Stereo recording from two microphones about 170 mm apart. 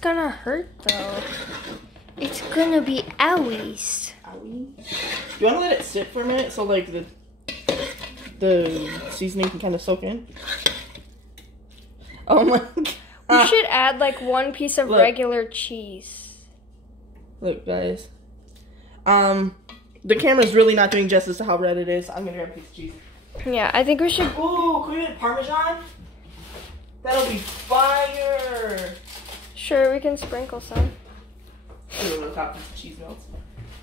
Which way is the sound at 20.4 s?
40° right (ahead or behind).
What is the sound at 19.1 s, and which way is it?
Speech, 40° right (ahead or behind).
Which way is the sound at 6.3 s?
40° right (ahead or behind).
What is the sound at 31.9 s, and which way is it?
Gasp, 10° left (ahead or behind).